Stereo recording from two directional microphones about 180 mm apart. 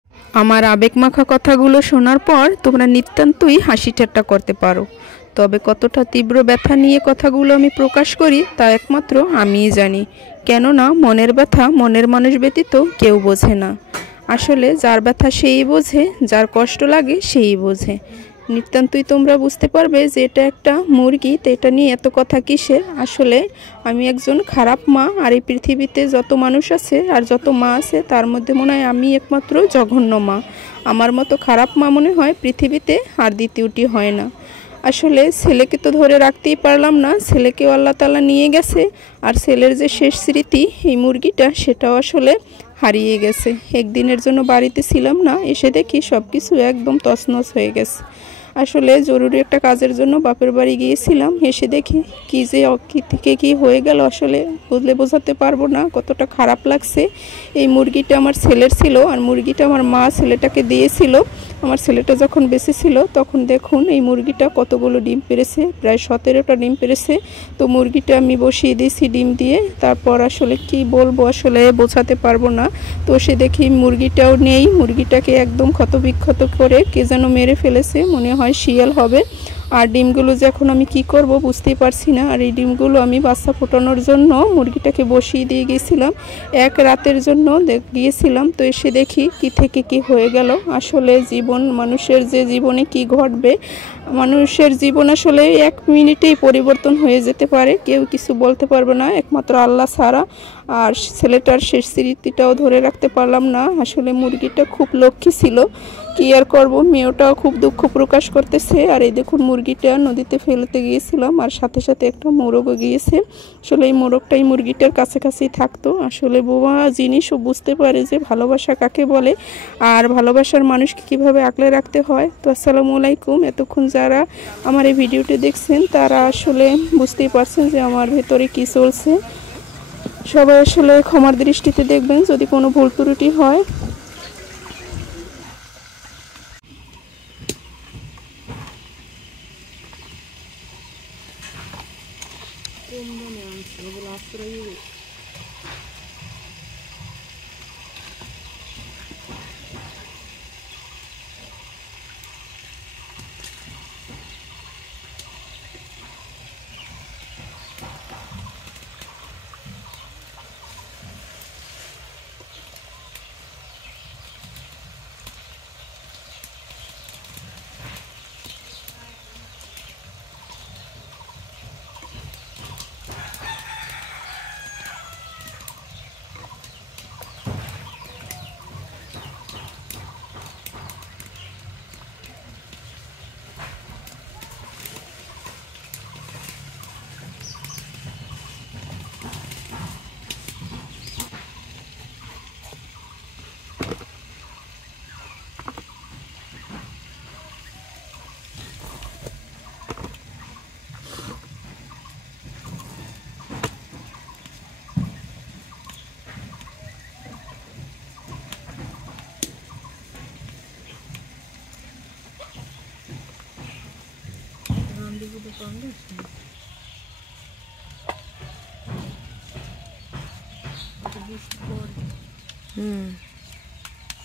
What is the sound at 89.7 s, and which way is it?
Speech, 35° left (ahead or behind).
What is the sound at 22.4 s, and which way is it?
A woman's voice, 45° left (ahead or behind).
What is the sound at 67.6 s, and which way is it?
Speech, 35° left (ahead or behind).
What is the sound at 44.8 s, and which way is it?
Speech, 40° left (ahead or behind).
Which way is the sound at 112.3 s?
25° left (ahead or behind).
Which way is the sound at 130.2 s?
35° left (ahead or behind).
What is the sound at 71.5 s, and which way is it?
Speech, 50° left (ahead or behind).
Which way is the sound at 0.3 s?
60° left (ahead or behind).